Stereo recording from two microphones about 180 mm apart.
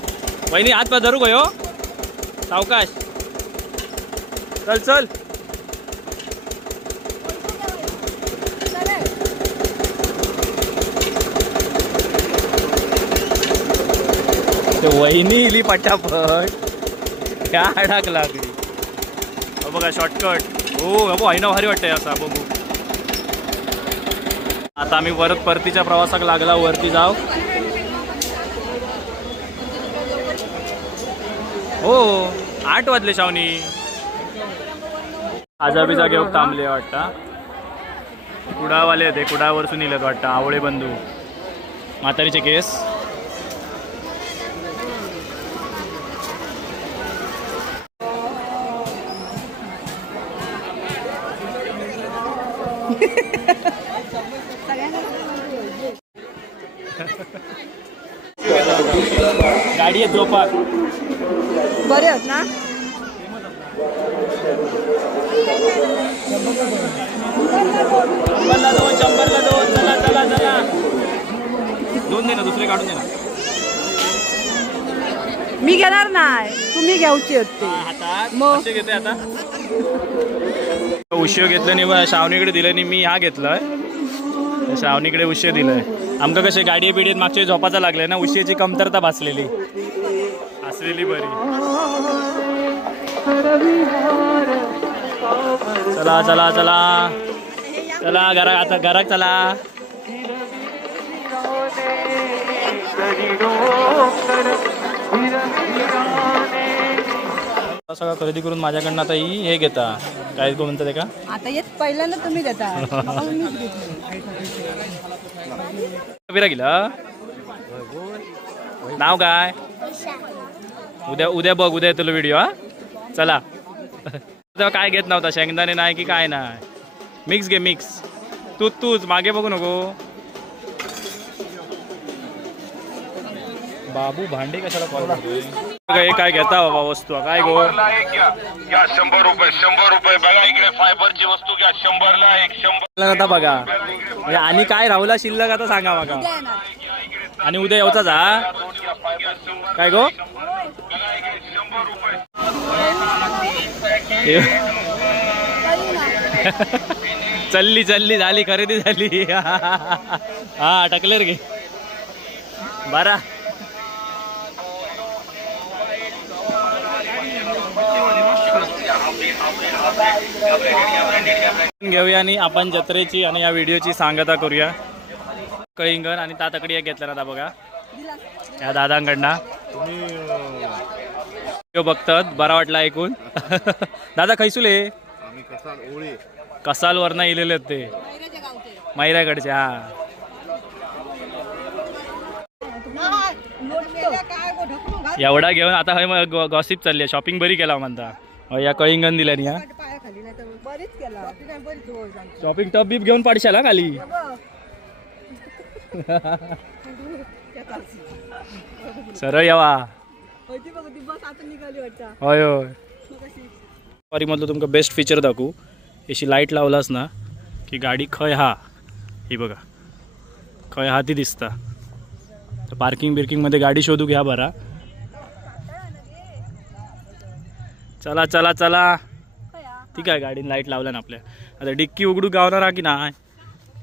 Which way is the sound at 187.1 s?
5° right (ahead or behind).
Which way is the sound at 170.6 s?
35° left (ahead or behind).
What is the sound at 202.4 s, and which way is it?
Speech, 60° left (ahead or behind).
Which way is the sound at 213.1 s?
30° right (ahead or behind).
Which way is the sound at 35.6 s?
25° right (ahead or behind).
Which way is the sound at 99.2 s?
15° right (ahead or behind).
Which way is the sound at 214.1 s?
Centre (ahead or behind).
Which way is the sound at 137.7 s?
40° left (ahead or behind).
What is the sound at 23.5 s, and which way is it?
Engine, 90° right.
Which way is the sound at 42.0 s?
15° right (ahead or behind).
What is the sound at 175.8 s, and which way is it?
A man's voice, 5° right (ahead or behind).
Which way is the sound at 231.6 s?
10° right (ahead or behind).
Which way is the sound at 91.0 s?
10° right (ahead or behind).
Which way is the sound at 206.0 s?
60° left (ahead or behind).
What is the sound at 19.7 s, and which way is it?
Speech, 10° right (ahead or behind).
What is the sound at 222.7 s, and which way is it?
Speech, 25° right (ahead or behind).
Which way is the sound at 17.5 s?
10° right (ahead or behind).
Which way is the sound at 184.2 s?
20° right (ahead or behind).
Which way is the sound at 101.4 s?
15° right (ahead or behind).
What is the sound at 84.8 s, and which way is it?
A man's voice, 15° right (ahead or behind).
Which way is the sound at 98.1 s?
40° right (ahead or behind).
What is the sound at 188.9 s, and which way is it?
A man's voice, 10° right (ahead or behind).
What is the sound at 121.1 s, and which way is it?
Speech, centre (ahead or behind).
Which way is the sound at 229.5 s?
15° right (ahead or behind).